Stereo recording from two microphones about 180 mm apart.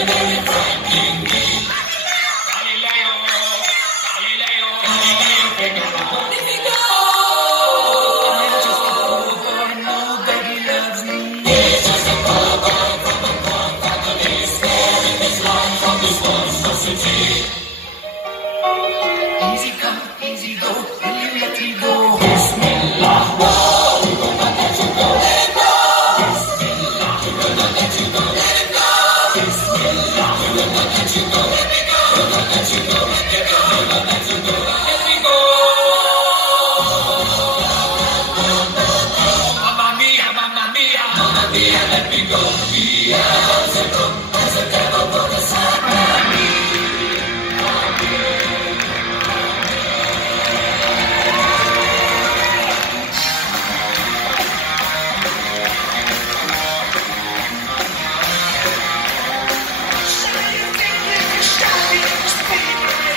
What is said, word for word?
Easy come, easy go, will you let me go? Bismillah, whoa, we're gonna let you go. Let it go. Bismillah, we're gonna let you go. Let it go. Bismillah, we're gonna let you go. Let me go. We're gonna let you go. Let me go. We're gonna let you go. Let me go. Mamma mia, mamma mia, mamma mia, let me go. Mia, as a go, as a devil put aside me.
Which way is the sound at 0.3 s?
35° left (ahead or behind).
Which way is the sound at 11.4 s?
35° left (ahead or behind).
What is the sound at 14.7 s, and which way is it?
Music, 35° left (ahead or behind).